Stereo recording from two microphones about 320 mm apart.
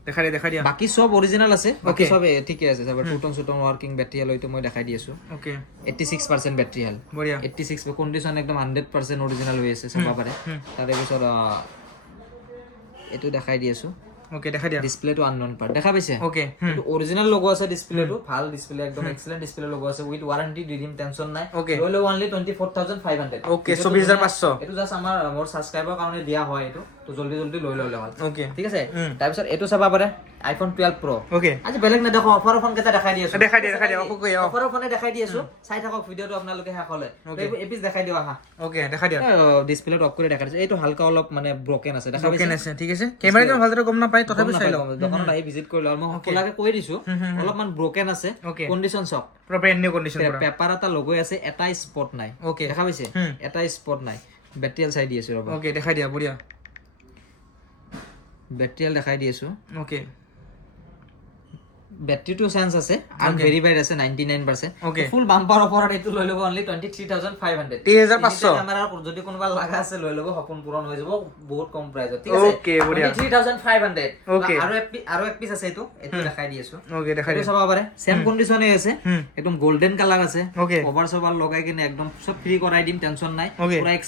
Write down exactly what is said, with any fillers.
দেখা দিয়া দেখা দিয়া বাকি সব অৰিজিনাল আছে বাকি সব ঠিকই আছে সব টুটন সুটন ওয়ার্কিং ব্যাটারি হল হইতো মই দেখাই দি আছো ওকে eighty-six percent ব্যাটারি হল বঢ়িয়া eighty-six কন্ডিশন একদম one hundred percent অরিজিনাল হৈ আছে সব পারে তারে পিছৰ এটো দেখাই দি আছো ওকে দেখা দিয়া ডিসপ্লে তো আননোন পার দেখা পাইছে ওকে তো অরিজিনাল লোগো আছে ডিসপ্লে তো ভাল ডিসপ্লে একদম এক্সেলেন্ট ডিসপ্লে লোগো আছে উইথ ওয়ারেন্টি রিডিম টেনশন নাই লইলো only twenty-four thousand five hundred okay twenty-four thousand five hundred এটো জাস্ট আমার মোর সাবস্ক্রাইবার কারণে দিয়া হয় এটো তো জলদি জলদি লৈ ললে হল ওকে ঠিক আছে তারপর এটো চাবা পারে আইফোন twelve Pro ওকে আজি বেলেগ না দেখো অফার ফোন কেটা দেখাই দি আছো দেখাই দি দেখাই দি ওকে অফার ফোনে দেখাই দি আছো চাই থাকক ভিডিওটো আপোনালোকে হা কলে এপিস দেখাই দিবা হা ওকে দেখাই দিয়া ডিসপ্লে অফ করে দেখাইছে এইটো হালকা অলপ মানে ব্রোকেন আছে দেখা ব্রোকেন আছে ঠিক আছে ক্যামেরা তো ভালদৰে গম না পাই তথাপি চাই লও দোকানত আহি ভিজিট কৰি লও মই সকলোকে কৈ দিছো অলপমান ব্রোকেন আছে কন্ডিশন সব পুরো ব্র্যান্ড নিউ কন্ডিশন পুরো পেপার এটা লোগো আছে এটা স্পট নাই ওকে দেখা পাইছে এটা স্পট নাই ব্যাটারি চাই দি আছো ওকে দেখাই দিয়া বঢ়িয়া ব্যাটারি দেখাই দি আছো ওকে ব্যাটারি টু সেন্স আছে আর ভেরিফাইড আছে ninety-nine percent ফুল বাম্পার অফারত এটো লৈ লব only twenty-three thousand five hundred three thousand five hundred camera যদি কোনবা লাগা আছে লৈ লব সপন পূরণ হৈ যাব বহুত কম প্রাইস ঠিক আছে ওকে বঢ়িয়া twenty-three thousand five hundred okay আৰু এক আৰু এক পিস আছে এটো এটো দেখাই দি আছো ওকে দেখাই দি চাবা পারে সেম কন্ডিশনে আছে একদম গোল্ডেন কালার আছে কভার সভার লগাই কিনে একদম সব ফ্রি করাই দিম টেনশন নাই পুরা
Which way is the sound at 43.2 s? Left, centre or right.
Left.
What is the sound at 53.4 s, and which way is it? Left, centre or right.
Speech, left.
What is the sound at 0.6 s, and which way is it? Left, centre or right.
Speech, left.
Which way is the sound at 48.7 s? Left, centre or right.
Left.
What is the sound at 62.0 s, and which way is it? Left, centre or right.
Speech, left.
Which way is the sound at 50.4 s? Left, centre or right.
Left.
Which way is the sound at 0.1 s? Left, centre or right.
Centre.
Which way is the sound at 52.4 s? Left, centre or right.
Centre.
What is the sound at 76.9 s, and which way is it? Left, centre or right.
Speech, centre.